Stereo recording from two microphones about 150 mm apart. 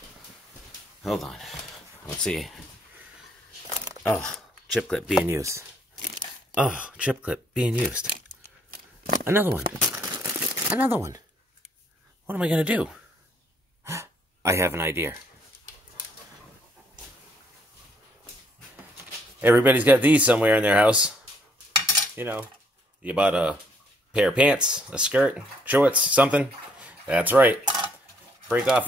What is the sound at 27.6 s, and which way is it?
Dishes, 30° right (ahead or behind).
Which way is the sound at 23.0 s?
5° right (ahead or behind).